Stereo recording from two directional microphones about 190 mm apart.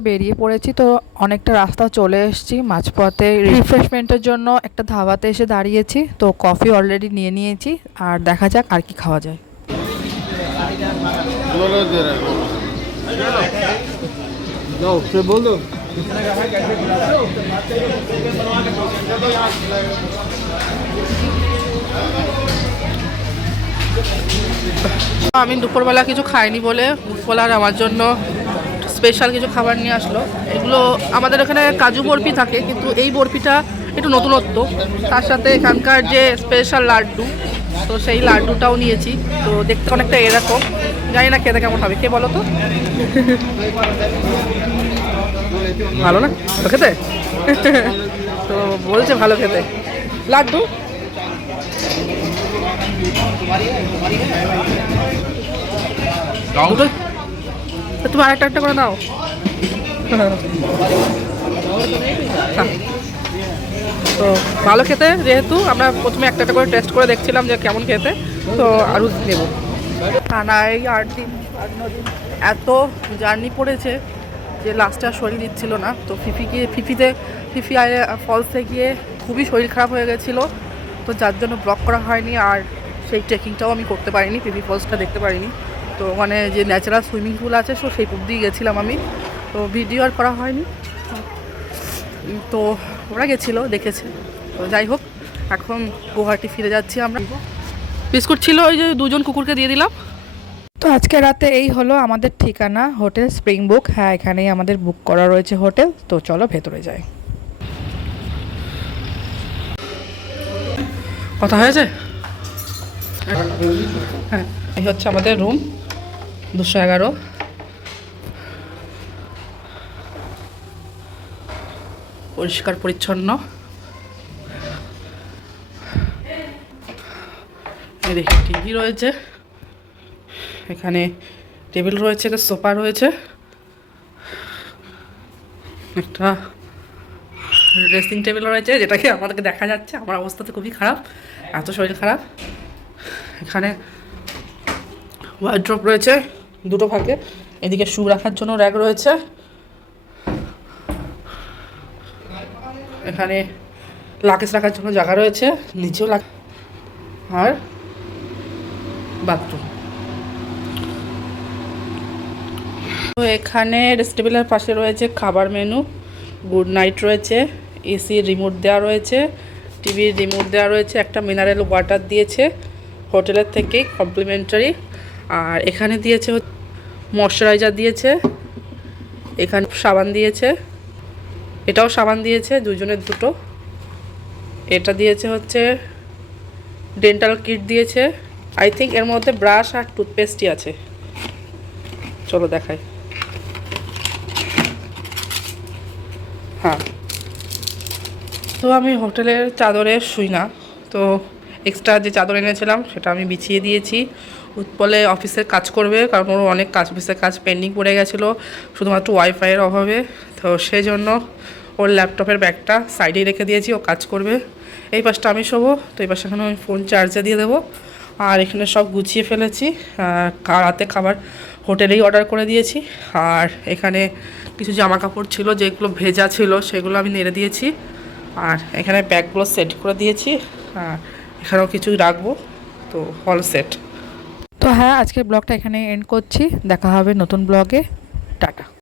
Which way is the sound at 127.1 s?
10° right (ahead or behind).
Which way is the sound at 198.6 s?
10° right (ahead or behind).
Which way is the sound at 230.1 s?
30° right (ahead or behind).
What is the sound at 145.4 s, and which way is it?
Speech, centre (ahead or behind).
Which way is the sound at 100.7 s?
55° left (ahead or behind).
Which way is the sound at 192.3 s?
5° right (ahead or behind).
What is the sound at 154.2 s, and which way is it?
Speech, 15° right (ahead or behind).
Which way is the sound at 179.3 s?
15° right (ahead or behind).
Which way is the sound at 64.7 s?
5° right (ahead or behind).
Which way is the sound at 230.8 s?
15° right (ahead or behind).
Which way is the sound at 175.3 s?
5° left (ahead or behind).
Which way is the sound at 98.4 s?
Centre (ahead or behind).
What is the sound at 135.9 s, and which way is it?
Speech, 10° right (ahead or behind).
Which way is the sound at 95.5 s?
5° right (ahead or behind).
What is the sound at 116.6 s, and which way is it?
A woman's voice, 15° right (ahead or behind).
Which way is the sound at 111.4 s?
10° right (ahead or behind).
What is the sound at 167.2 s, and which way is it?
A woman's voice, 10° right (ahead or behind).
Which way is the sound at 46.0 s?
5° right (ahead or behind).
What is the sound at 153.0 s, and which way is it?
A man's voice, 5° right (ahead or behind).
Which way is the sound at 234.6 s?
55° left (ahead or behind).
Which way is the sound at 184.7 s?
5° right (ahead or behind).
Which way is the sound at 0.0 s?
65° left (ahead or behind).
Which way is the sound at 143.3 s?
5° right (ahead or behind).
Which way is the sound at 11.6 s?
30° right (ahead or behind).